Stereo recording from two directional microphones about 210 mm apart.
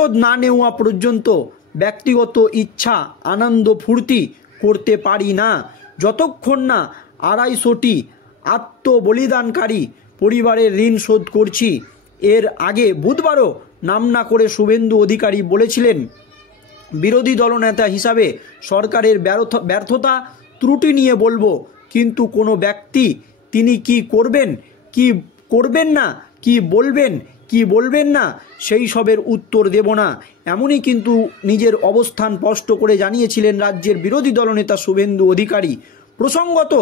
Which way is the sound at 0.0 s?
45° left (ahead or behind).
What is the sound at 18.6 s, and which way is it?
Speech, 40° left (ahead or behind).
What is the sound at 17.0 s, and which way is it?
A man's voice, 40° left (ahead or behind).